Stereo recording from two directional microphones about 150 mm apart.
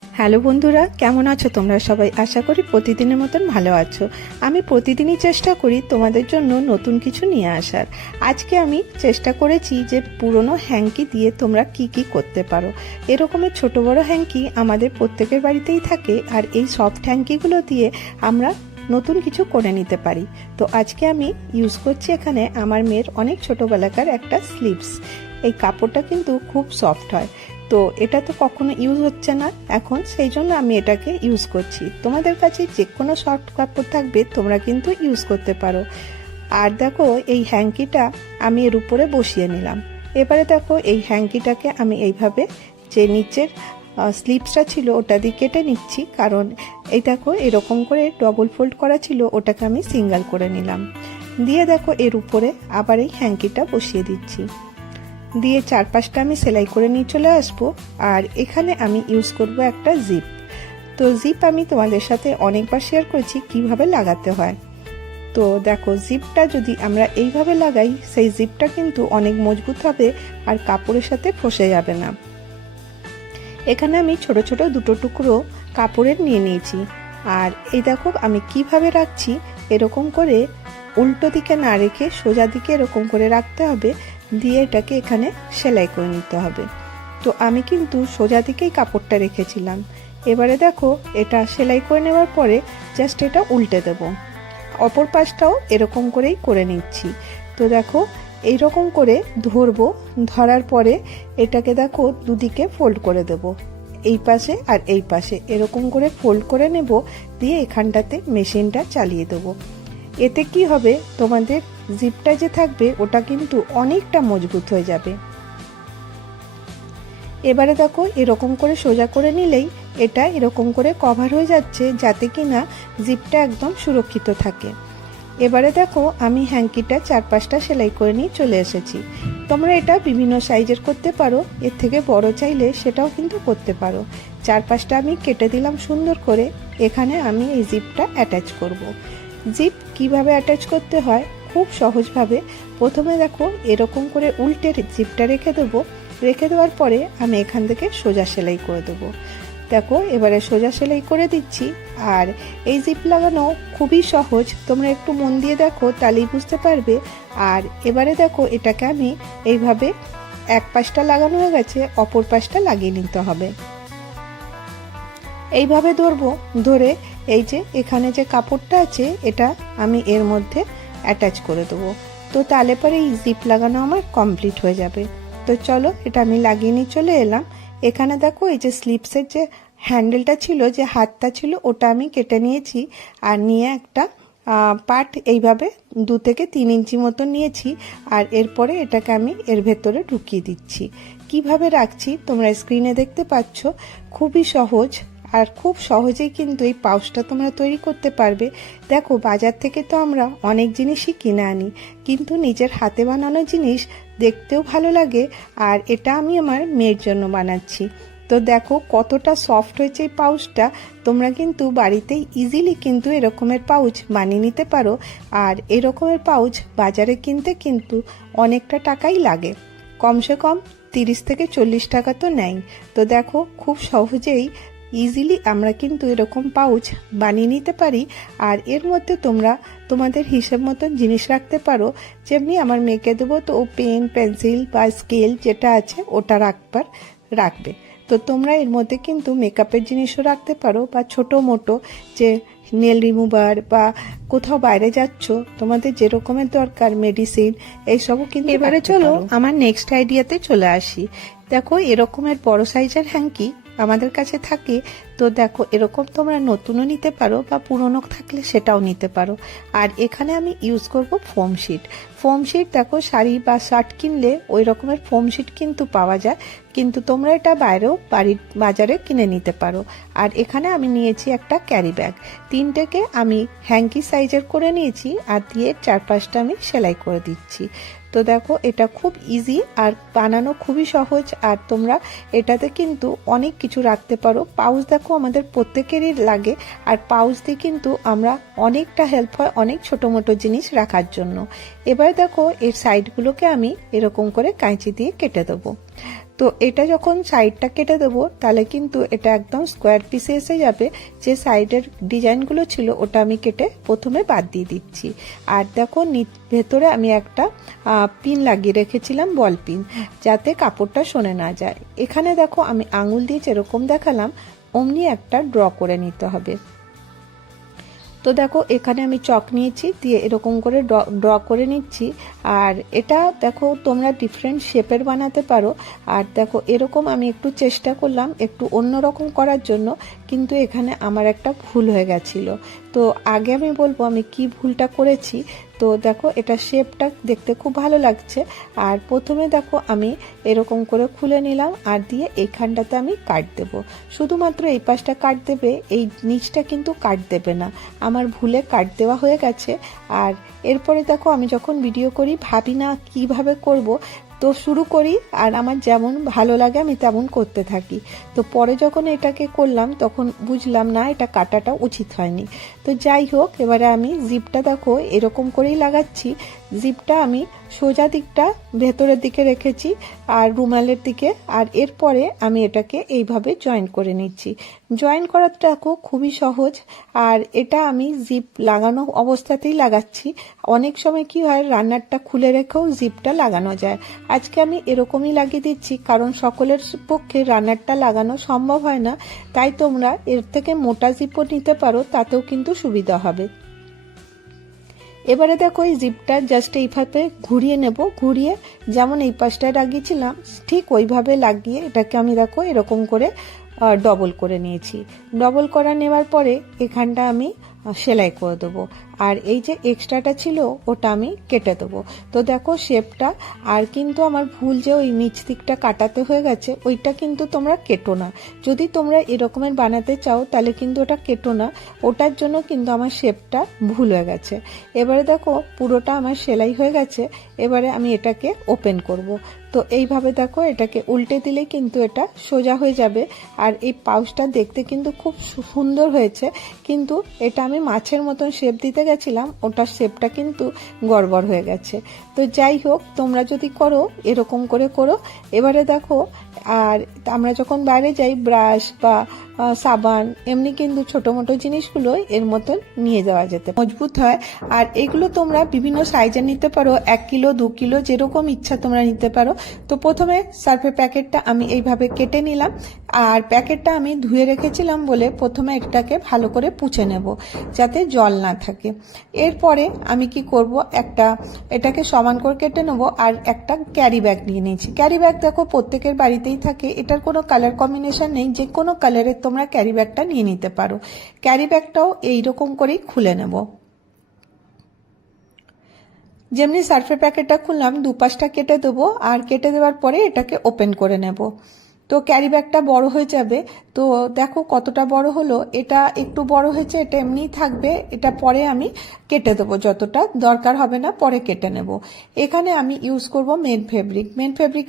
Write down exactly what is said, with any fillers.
Hello বন্ধুরা, কেমন আছো তোমরা সবাই? আশা করি প্রতিদিনের মতন ভালো আছো। আমি প্রতিদিনই চেষ্টা করি তোমাদের জন্য নতুন কিছু নিয়ে আসার। আজকে আমি চেষ্টা করেছি যে পুরনো হ্যাঙ্কি দিয়ে তোমরা কি কি করতে পারো। এরকমের ছোট বড় হ্যাঙ্কি আমাদের প্রত্যেকের বাড়িতেই থাকে, আর এই সফট হ্যাঙ্কিগুলো দিয়ে আমরা নতুন কিছু করে নিতে পারি। তো আজকে আমি ইউজ করছি এখানে আমার মেয়ের অনেক ছোটোবেলাকার একটা স্লিভস। এই কাপড়টা কিন্তু খুব সফট হয়, তো এটা তো কখনো ইউজ হচ্ছে না এখন, সেই জন্য আমি এটাকে ইউজ করছি। তোমাদের কাছে যে কোনো সফট কাপড় থাকবে তোমরা কিন্তু ইউজ করতে পারো। আর দেখো এই হ্যাঙ্কিটা আমি এর উপরে বসিয়ে নিলাম। এবারে দেখো এই হ্যাঙ্কিটাকে আমি এইভাবে যে নিচের স্লিভসটা ছিল ওটা দিয়ে কেটে নিচ্ছি, কারণ এই দেখো এরকম করে ডবল ফোল্ড করা ছিল, ওটাকে আমি সিঙ্গেল করে নিলাম। দিয়ে দেখো এর উপরে আবার এই হ্যাঙ্কিটা বসিয়ে দিচ্ছি, দিয়ে চারপাশটা আমি সেলাই করে নিয়ে চলে আসবো। আর এখানে আমি ইউজ করব একটা জিপ। তো জিপ আমি তোমাদের সাথে অনেকবার শেয়ার করেছি কিভাবে লাগাতে হয়। তো দেখো জিপটা যদি আমরা এইভাবে লাগাই, সেই জিপটা কিন্তু অনেক মজবুত হবে আর কাপড়ের সাথে ফসে যাবে না। এখানে আমি ছোট ছোট দুটো টুকরো কাপড়ের নিয়ে নিয়েছি, আর এই দেখো আমি কিভাবে রাখছি। এরকম করে উল্টো দিকে না রেখে সোজা দিকে এরকম করে রাখতে হবে, দিয়ে এটাকে এখানে সেলাই করে নিতে হবে। তো আমি কিন্তু সোজা দিকেই কাপড়টা রেখেছিলাম। এবারে দেখো এটা সেলাই করে নেওয়ার পরে জাস্ট এটা উল্টে দেব। অপর পাশটাও এরকম করেই করে নিচ্ছি। তো দেখো এইরকম করে ধরবো, ধরার পরে এটাকে দেখো দুদিকে ফোল্ড করে দেব, এই পাশে আর এই পাশে এরকম করে ফোল্ড করে নেব। দিয়ে এখানটাতে মেশিনটা চালিয়ে দেবো। এতে কি হবে, তোমাদের জিপটা যে থাকবে ওটা কিন্তু অনেকটা মজবুত হয়ে যাবে। এবারে দেখো এরকম করে সোজা করে নিলেই এটা এরকম করে কভার হয়ে যাচ্ছে, যাতে কিনা জিপটা একদম সুরক্ষিত থাকে। এবারে দেখো আমি হ্যাঙ্কিটা চারপাশটা সেলাই করে নিয়ে চলে এসেছি। তোমরা এটা বিভিন্ন সাইজের করতে পারো, এর থেকে বড় চাইলে সেটাও কিন্তু করতে পারো। চারপাশটা আমি কেটে দিলাম সুন্দর করে। এখানে আমি এই জিপটা অ্যাটাচ করব। জিপ কিভাবে অ্যাটাচ করতে হয় খুব সহজভাবে। প্রথমে দেখো এরকম করে উল্টে জিপটা রেখে দেবো। রেখে দেওয়ার পরে আমি এখান থেকে সোজা সেলাই করে দেবো। দেখো এবারে সোজা সেলাই করে দিচ্ছি। আর এই জিপ লাগানো খুবই সহজ, তোমরা একটু মন দিয়ে দেখো তাহলেই বুঝতে পারবে। আর এবারে দেখো এটাকে আমি এইভাবে এক পাশটা লাগানো হয়ে গেছে, অপর পাশটা লাগিয়ে নিতে হবে। এইভাবে ধরবো, ধরে এই যে এখানে যে কাপড়টা আছে এটা আমি এর মধ্যে অ্যাটাচ করে দেবো। তো তাহলে পরে এই জিপ লাগানো আমার কমপ্লিট হয়ে যাবে। তো চলো এটা আমি লাগিয়ে নিয়ে চলে এলাম। এখানে দেখো এই যে স্লিপসের যে হ্যান্ডেলটা ছিল, যে হাতটা ছিল, ওটা আমি কেটে নিয়েছি। আর নিয়ে একটা পার্ট এইভাবে দু থেকে তিন ইঞ্চি মতো নিয়েছি। আর এরপরে এটাকে আমি এর ভেতরে ঢুকিয়ে দিচ্ছি। কিভাবে রাখছি তোমরা স্ক্রিনে দেখতে পাচ্ছ। খুবই সহজ, আর খুব সহজেই কিন্তু এই পাউচটা তোমরা তৈরি করতে পারবে। দেখো বাজার থেকে তো আমরা অনেক জিনিসই কিনে আনি, কিন্তু নিজের হাতে বানানো জিনিস দেখতেও ভালো লাগে। আর এটা আমি আমার মেয়ের জন্য বানাচ্ছি। তো দেখো কতটা সফট হয়েছে এই পাউচটা। তোমরা কিন্তু বাড়িতেই ইজিলি কিন্তু এরকমের পাউচ বানিয়ে নিতে পারো। আর এরকমের পাউচ বাজারে কিনতে কিন্তু অনেকটা টাকাই লাগে, কমসে কম তিরিশ থেকে চল্লিশ টাকা তো নেয়। তো দেখো খুব সহজেই ইজিলি আমরা কিন্তু এরকম পাউচ বানিয়ে নিতে পারি। আর এর মধ্যে তোমরা তোমাদের হিসেব মতন জিনিস রাখতে পারো। যেমনি আমার মেয়েকে দেবো তো ও পেন, পেন্সিল বা স্কেল যেটা আছে ওটা রাখবার রাখবে। তো তোমরা এর মধ্যে কিন্তু মেকআপের জিনিসও রাখতে পারো, বা ছোটো মোটো যে নেল রিমুভার, বা কোথাও বাইরে যাচ্ছ তোমাদের যে রকমের দরকার মেডিসিন, এইসবও কিন্তু। এবারে চলো আমার নেক্সট আইডিয়াতে চলে আসি। দেখো এরকমের বড় সাইজের হ্যাঙ্কি আমাদের কাছে থাকে। তো দেখো এরকম তোমরা নতুনও নিতে পারো, বা পুরনো থাকলে সেটাও নিতে পারো। আর এখানে আমি ইউজ করব ফোম শিট। ফোম শিট দেখো শাড়ি বা শার্ট কিনলে ওই রকমের ফোম শিট কিন্তু পাওয়া যায়, কিন্তু তোমরা এটা বাইরেও বাড়ির বাজারে কিনে নিতে পারো। আর এখানে আমি নিয়েছি একটা ক্যারি ব্যাগ। তিনটাকে আমি হ্যাঙ্কি সাইজের করে নিয়েছি আর দিয়ে চার পাঁচটা আমি সেলাই করে দিচ্ছি। তো দেখো এটা খুব ইজি আর বানানো খুবই সহজ। আর তোমরা এটাতে কিন্তু অনেক কিছু রাখতে পারো। পাউচ দেখো আমাদের প্রত্যেকেরই লাগে, আর পাউচ দিয়ে কিন্তু আমরা অনেকটা হেল্প হয় অনেক ছোট মোটো জিনিস রাখার জন্য। এবার দেখো এর সাইডগুলোকে আমি এরকম করে কাঁচি দিয়ে কেটে দেবো। তো এটা যখন সাইডটা কেটে দেবো তাহলে কিন্তু এটা একদম স্কোয়ার পিসে এসে যাবে। যে সাইডের ডিজাইনগুলো ছিল ওটা আমি কেটে প্রথমে বাদ দিয়ে দিচ্ছি। আর দেখো ভেতরে আমি একটা পিন লাগিয়ে রেখেছিলাম, বল পিন, যাতে কাপড়টা সরে না যায়। এখানে দেখো আমি আঙুল দিয়ে যেরকম দেখালাম অমনি একটা ড্র করে নিতে হবে। তো দেখো এখানে আমি চক নিয়েছি, দিয়ে এরকম করে ড্র করে নিচ্ছি। আর এটা দেখো তোমরা ডিফারেন্ট শেপের বানাতে পারো। আর দেখো এরকম আমি একটু চেষ্টা করলাম একটু অন্যরকম করার জন্য, কিন্তু এখানে আমার একটা ভুল হয়ে গেছিল। তো আগে আমি বলবো আমি কি ভুলটা করেছি। তো দেখো এটা শেপটা দেখতে খুব ভালো লাগছে। আর প্রথমে দেখো আমি এরকম করে খুলে নিলাম আর দিয়ে এইখানটাতে আমি কাট দেব। শুধুমাত্র এই পাশটা কাট দেবে, এই নিচটা কিন্তু কাট দেবে না। আমার ভুলে কাট দেওয়া হয়ে গেছে। আর এরপরে দেখো আমি যখন ভিডিও করি ভাবি না কিভাবে করব, তো শুরু করি আর আমার যেমন ভালো লাগে আমি তেমন করতে থাকি। তো পরে যখন এটাকে করলাম তখন বুঝলাম না এটা কাটাটা উচিত হয়নি। তো যাই হোক, এবারে আমি জিপটা দেখো এরকম করেই লাগাচ্ছি। জিপটা আমি সোজা দিকটা ভেতরের দিকে রেখেছি আর রুমালের দিকে। আর এরপরে আমি এটাকে এইভাবে জয়েন করে নিচ্ছি। জয়েন করাটা খুবই সহজ। আর এটা আমি জিপ লাগানো অবস্থাতেই লাগাচ্ছি। অনেক সময় কি হয় রান্নারটা খুলে রেখেও জিপটা লাগানো যায়। আজকে আমি এরকমই লাগিয়ে দিচ্ছি, কারণ সকলের পক্ষে রান্নারটা লাগানো সম্ভব হয় না। তাই তোমরা এর থেকে মোটা জিপও নিতে পারো, তাতেও কিন্তু সুবিধা হবে। এবারে দেখো এই জিপটা জাস্ট এইভাবে ঘুরিয়ে নেব। ঘুরিয়ে যেমন এই পাশটায় লাগিয়েছিলাম ঠিক ওইভাবে লাগিয়ে এটাকে আমি দেখো এরকম করে ডবল করে নিয়েছি। ডবল করা নেওয়ার পরে এখানটা আমি সেলাই করে দেবো। আর এই যে এক্সট্রাটা ছিল ওটা আমি কেটে দেবো। তো দেখো শেপটা, আর কিন্তু আমার ভুল যে ওই নিচ দিকটা কাটাতে হয়ে গেছে ওইটা কিন্তু তোমরা কেটো না। যদি তোমরা এরকমের বানাতে চাও তাহলে কিন্তু ওটা কেটো না, ওটার জন্য কিন্তু আমার শেপটা ভুল হয়ে গেছে। এবারে দেখো পুরোটা আমার সেলাই হয়ে গেছে। এবারে আমি এটাকে ওপেন করব। তো এইভাবে দেখো এটাকে উল্টে দিলে কিন্তু এটা সোজা হয়ে যাবে। আর এই পাউচটা দেখতে কিন্তু খুব সুন্দর হয়েছে, কিন্তু এটা আমি মাছের মতন শেপ দিতে গেছিলাম, ওটার শেপটা কিন্তু গড়বড় হয়ে গেছে। তো যাই হোক, তোমরা যদি করো এরকম করে করো। এবারে দেখো, আর আমরা যখন বাইরে যাই ব্রাশ বা সাবান এমনি কিন্তু ছোট মোটো জিনিসগুলো এর মতন নিয়ে যাওয়া যেতে মজবুত হয়। আর এগুলো তোমরা বিভিন্ন সাইজে নিতে পারো, এক কিলো দু কিলো যেরকম ইচ্ছা তোমরা নিতে পারো। তো প্রথমে সার্ফের প্যাকেটটা আমি এইভাবে কেটে নিলাম। আর প্যাকেটটা আমি ধুয়ে রেখেছিলাম বলে প্রথমে এটাকে ভালো করে পুছে নেব যাতে জল না থাকে। এরপরে আমি কি করব, একটা এটাকে সমান করে কেটে নেব। আর একটা ক্যারি ব্যাগ নিয়ে নিয়েছি। ক্যারি ব্যাগ দেখো প্রত্যেকের বাড়িতেই থাকে, এটার কোনো কালার কম্বিনেশন নেই, যে কোনো কালারের তোমরা ক্যারি ব্যাগটা নিয়ে নিতে পারো। ক্যারি ব্যাগটাও এইরকম করেই খুলে নেব। যেমনি সার্ফের প্যাকেটটা খুললাম দুপাশটা কেটে দেবো। আর কেটে দেওয়ার পরে এটাকে ওপেন করে নেব। তো ক্যারি ব্যাগটা বড় হয়ে যাবে। তো দেখো কতটা বড় হলো, এটা একটু বড় হয়েছে, এটা এমনিই থাকবে। এটা পরে আমি কেটে দেবো, যতটা দরকার হবে না পরে কেটে নেব। এখানে আমি ইউজ করব মেন ফেব্রিক। Main fabric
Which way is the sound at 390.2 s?
40° right (ahead or behind).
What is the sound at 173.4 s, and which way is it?
Speech, 50° right (ahead or behind).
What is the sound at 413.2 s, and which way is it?
A woman's voice, 40° right (ahead or behind).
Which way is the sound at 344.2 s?
35° right (ahead or behind).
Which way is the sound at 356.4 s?
45° right (ahead or behind).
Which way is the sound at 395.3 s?
40° right (ahead or behind).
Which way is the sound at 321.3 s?
45° right (ahead or behind).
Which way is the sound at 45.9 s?
55° right (ahead or behind).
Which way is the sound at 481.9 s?
40° right (ahead or behind).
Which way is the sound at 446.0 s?
20° right (ahead or behind).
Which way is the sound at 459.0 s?
45° right (ahead or behind).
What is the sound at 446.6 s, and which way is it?
A woman's voice, 45° right (ahead or behind).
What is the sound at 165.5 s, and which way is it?
Speech, 50° right (ahead or behind).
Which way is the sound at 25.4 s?
50° right (ahead or behind).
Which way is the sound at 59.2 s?
50° right (ahead or behind).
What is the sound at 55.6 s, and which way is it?
Speech, 55° right (ahead or behind).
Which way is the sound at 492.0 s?
40° right (ahead or behind).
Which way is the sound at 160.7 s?
55° right (ahead or behind).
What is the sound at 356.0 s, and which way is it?
Speech, 35° right (ahead or behind).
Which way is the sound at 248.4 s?
60° right (ahead or behind).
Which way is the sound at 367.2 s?
40° right (ahead or behind).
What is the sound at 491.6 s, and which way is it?
Speech, 25° right (ahead or behind).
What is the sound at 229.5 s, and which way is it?
Speech, 50° right (ahead or behind).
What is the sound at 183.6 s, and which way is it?
A woman's voice, 50° right (ahead or behind).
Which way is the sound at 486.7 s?
40° right (ahead or behind).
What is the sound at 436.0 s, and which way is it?
A woman's voice, 40° right (ahead or behind).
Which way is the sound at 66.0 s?
50° right (ahead or behind).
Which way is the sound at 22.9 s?
45° right (ahead or behind).